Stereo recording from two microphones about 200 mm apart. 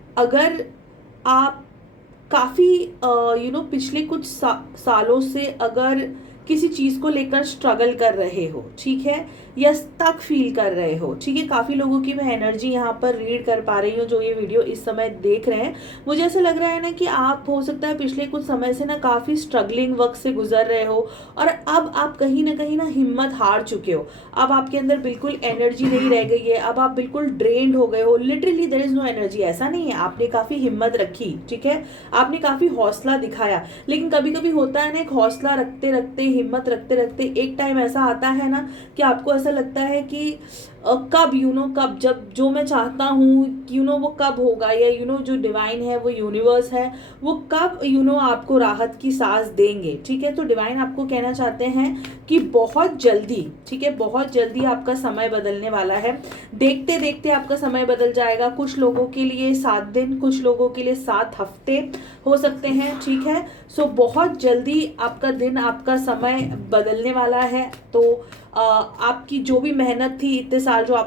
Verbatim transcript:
अगर आप काफ़ी यू नो पिछले कुछ सा, सालों से अगर किसी चीज़ को लेकर स्ट्रगल कर रहे हो, ठीक है, या स्टक फील कर रहे हो, ठीक है, काफ़ी लोगों की मैं एनर्जी यहाँ पर रीड कर पा रही हूँ जो ये वीडियो इस समय देख रहे हैं। मुझे ऐसा लग रहा है ना कि आप हो सकता है पिछले कुछ समय से ना काफ़ी स्ट्रगलिंग वक्त से गुजर रहे हो और अब आप कहीं ना कहीं ना हिम्मत हार चुके हो। अब आपके अंदर बिल्कुल एनर्जी नहीं रह गई है, अब आप बिल्कुल ड्रेन्ड हो गए हो, literally there is no energy. ऐसा नहीं है, आपने काफ़ी हिम्मत रखी, ठीक है, आपने काफ़ी हौसला दिखाया, लेकिन कभी कभी होता है ना एक हौसला रखते रखते हिम्मत रखते रखते एक टाइम ऐसा आता है ना कि आपको ऐसा लगता है कि कब यू नो कब जब जो मैं चाहता हूँ यू नो वो कब होगा, या यू नो जो डिवाइन है वो यूनिवर्स है वो कब यू नो आपको राहत की सांस देंगे, ठीक है। तो डिवाइन आपको कहना चाहते हैं कि बहुत जल्दी, ठीक है, बहुत जल्दी आपका समय बदलने वाला है। देखते देखते आपका समय बदल जाएगा। कुछ लोगों के लिए सात दिन, कुछ लोगों के लिए सात हफ्ते हो सकते हैं, ठीक है। सो बहुत जल्दी आपका दिन, आपका समय बदलने वाला है। तो आ, आपकी जो भी मेहनत थी इतने साल जो आप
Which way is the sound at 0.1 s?
30° right (ahead or behind).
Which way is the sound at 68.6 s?
30° right (ahead or behind).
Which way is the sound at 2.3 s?
25° right (ahead or behind).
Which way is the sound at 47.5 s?
25° right (ahead or behind).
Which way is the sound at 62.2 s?
25° right (ahead or behind).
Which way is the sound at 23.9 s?
25° right (ahead or behind).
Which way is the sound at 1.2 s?
30° right (ahead or behind).